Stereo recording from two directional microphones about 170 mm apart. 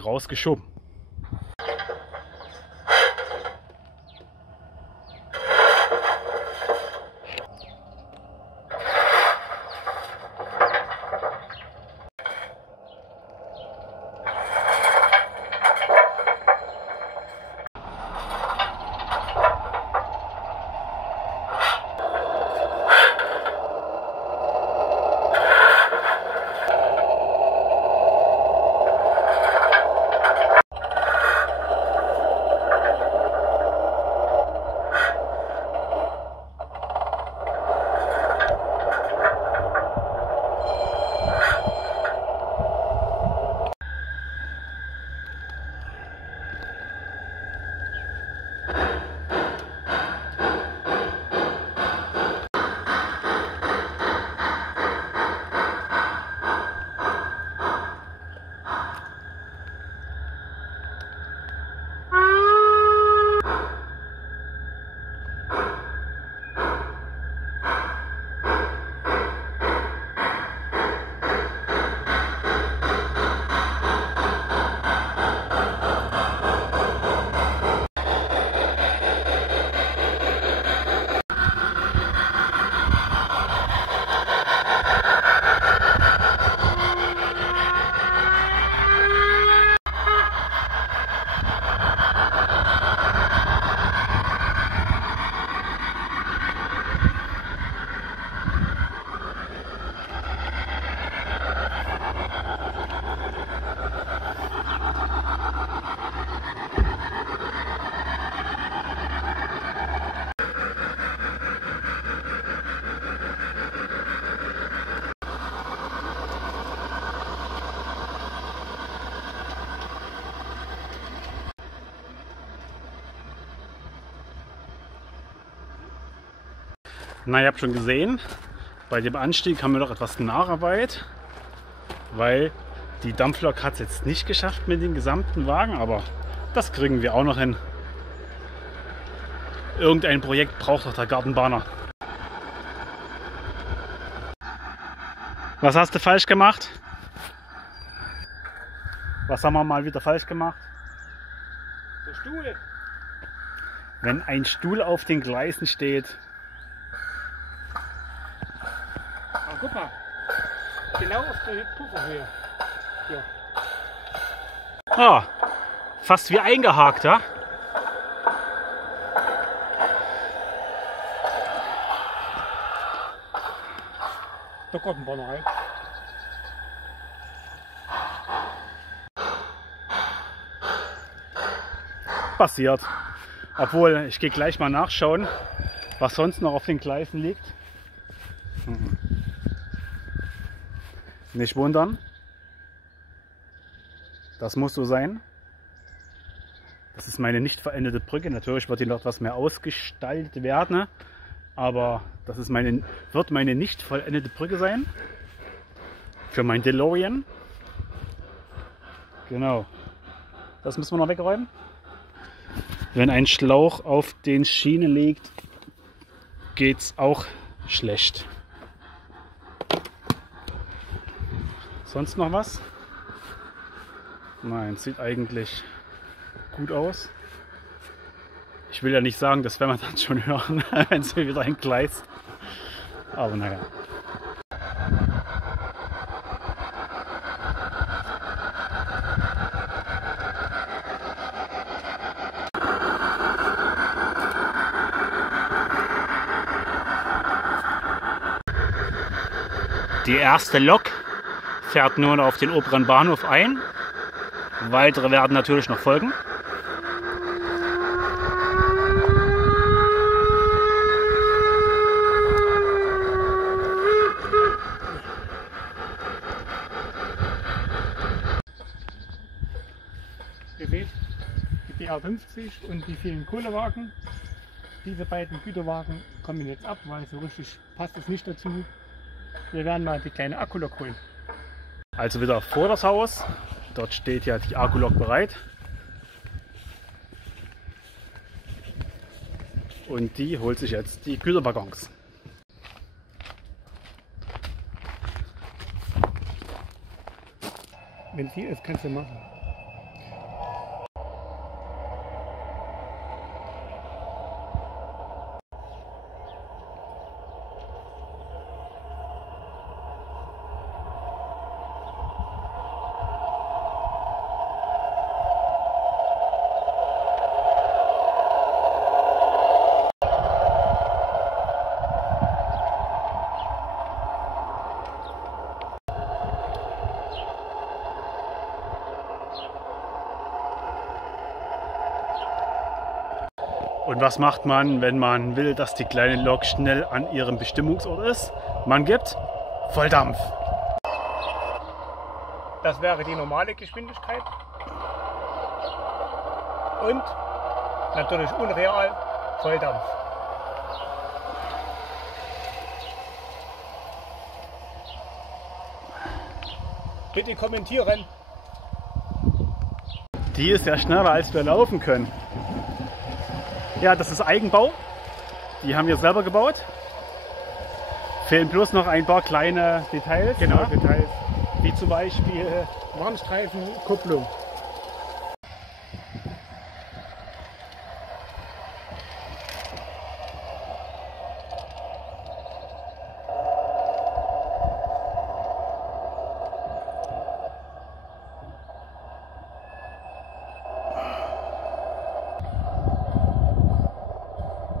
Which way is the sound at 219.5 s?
35° right (ahead or behind).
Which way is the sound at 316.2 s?
25° right (ahead or behind).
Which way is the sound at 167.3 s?
40° left (ahead or behind).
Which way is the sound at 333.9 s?
Centre (ahead or behind).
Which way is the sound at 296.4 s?
Centre (ahead or behind).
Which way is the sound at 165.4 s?
40° left (ahead or behind).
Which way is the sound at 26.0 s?
20° right (ahead or behind).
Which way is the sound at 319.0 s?
10° right (ahead or behind).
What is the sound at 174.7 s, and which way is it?
Speech, 15° right (ahead or behind).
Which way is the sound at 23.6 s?
5° right (ahead or behind).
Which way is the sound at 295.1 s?
10° right (ahead or behind).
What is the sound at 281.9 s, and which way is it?
Speech, 5° left (ahead or behind).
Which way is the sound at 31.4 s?
10° right (ahead or behind).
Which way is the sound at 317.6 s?
5° right (ahead or behind).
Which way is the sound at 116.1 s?
5° left (ahead or behind).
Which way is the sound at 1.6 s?
5° right (ahead or behind).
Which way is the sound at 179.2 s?
35° right (ahead or behind).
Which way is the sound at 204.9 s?
60° left (ahead or behind).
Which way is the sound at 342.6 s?
20° left (ahead or behind).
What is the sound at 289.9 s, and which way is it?
Speech, 10° left (ahead or behind).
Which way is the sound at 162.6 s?
35° right (ahead or behind).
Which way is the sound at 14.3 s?
55° right (ahead or behind).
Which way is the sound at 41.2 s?
Centre (ahead or behind).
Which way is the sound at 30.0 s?
25° right (ahead or behind).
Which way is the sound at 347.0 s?
5° right (ahead or behind).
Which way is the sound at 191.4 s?
15° left (ahead or behind).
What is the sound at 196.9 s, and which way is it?
Speech, 10° left (ahead or behind).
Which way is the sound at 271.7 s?
20° left (ahead or behind).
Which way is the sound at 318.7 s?
10° left (ahead or behind).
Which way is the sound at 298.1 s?
60° right (ahead or behind).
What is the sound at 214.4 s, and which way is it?
Speech, 30° right (ahead or behind).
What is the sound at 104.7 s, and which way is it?
Vehicle, 30° right (ahead or behind).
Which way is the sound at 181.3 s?
30° right (ahead or behind).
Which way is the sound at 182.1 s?
20° right (ahead or behind).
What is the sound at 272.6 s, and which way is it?
Speech, centre (ahead or behind).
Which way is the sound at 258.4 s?
10° left (ahead or behind).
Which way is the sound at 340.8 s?
Centre (ahead or behind).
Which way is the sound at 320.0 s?
20° right (ahead or behind).